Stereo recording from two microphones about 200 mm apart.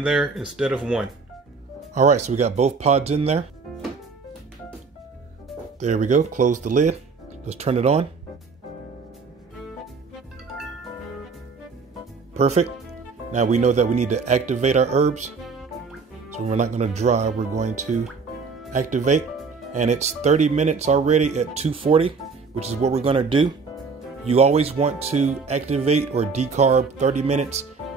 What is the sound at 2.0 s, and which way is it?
Speech, 35° right (ahead or behind).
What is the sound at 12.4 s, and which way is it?
Speech, 35° right (ahead or behind).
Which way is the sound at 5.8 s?
35° right (ahead or behind).